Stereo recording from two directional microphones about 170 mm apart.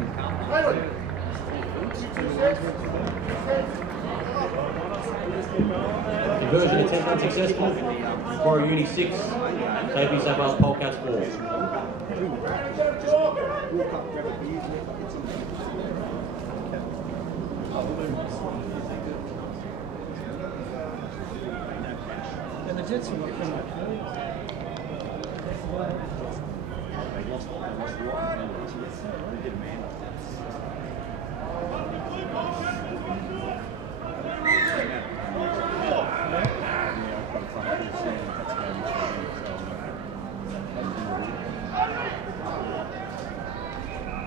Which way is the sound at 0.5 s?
15° right (ahead or behind).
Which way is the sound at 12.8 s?
35° right (ahead or behind).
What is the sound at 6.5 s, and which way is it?
A man's voice, 15° right (ahead or behind).